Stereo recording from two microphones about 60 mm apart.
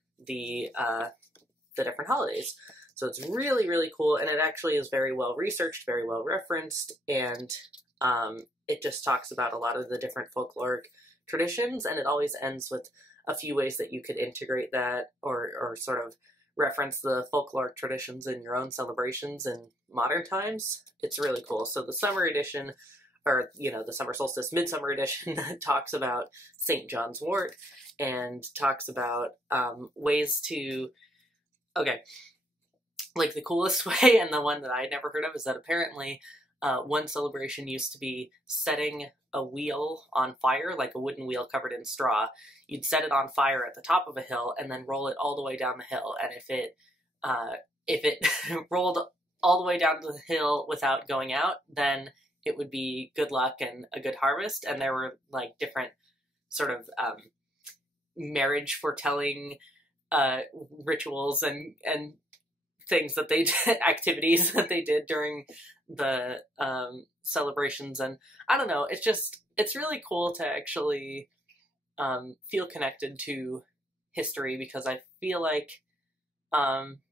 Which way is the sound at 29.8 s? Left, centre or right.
Centre.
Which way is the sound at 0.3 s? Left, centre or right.
Centre.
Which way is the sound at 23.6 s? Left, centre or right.
Right.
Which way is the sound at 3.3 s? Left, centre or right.
Right.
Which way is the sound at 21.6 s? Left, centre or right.
Right.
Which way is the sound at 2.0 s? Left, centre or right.
Right.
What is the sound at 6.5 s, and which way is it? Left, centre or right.
Speech, right.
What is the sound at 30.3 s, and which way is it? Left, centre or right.
Speech, centre.